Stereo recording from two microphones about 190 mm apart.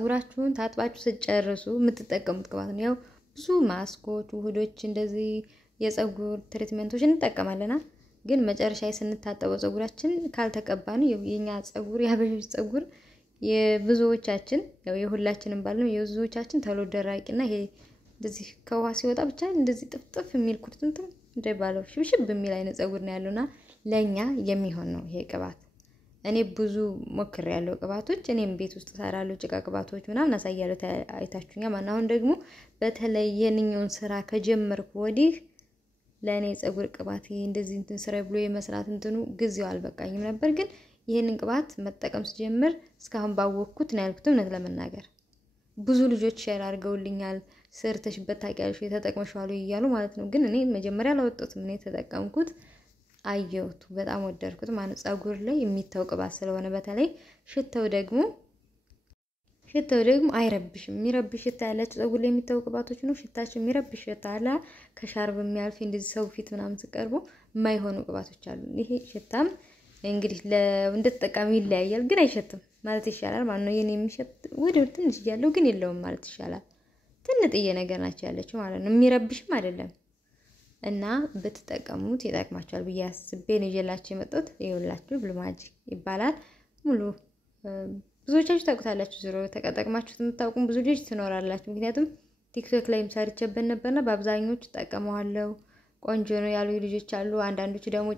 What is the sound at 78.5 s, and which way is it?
Speech, 5° left (ahead or behind).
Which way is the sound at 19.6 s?
Centre (ahead or behind).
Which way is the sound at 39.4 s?
Centre (ahead or behind).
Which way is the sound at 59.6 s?
10° left (ahead or behind).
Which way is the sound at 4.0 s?
10° right (ahead or behind).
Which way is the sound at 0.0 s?
10° right (ahead or behind).